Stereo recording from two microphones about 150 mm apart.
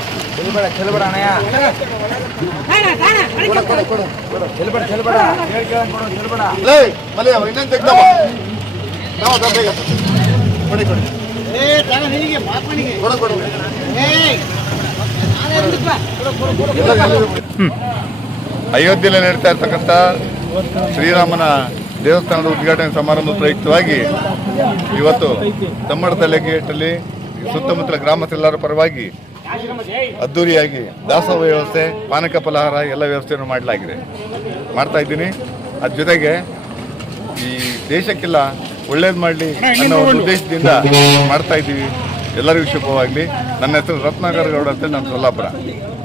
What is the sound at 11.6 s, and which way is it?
Speech, 25° left (ahead or behind).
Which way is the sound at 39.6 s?
55° right (ahead or behind).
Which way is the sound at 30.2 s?
30° left (ahead or behind).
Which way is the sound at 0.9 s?
15° left (ahead or behind).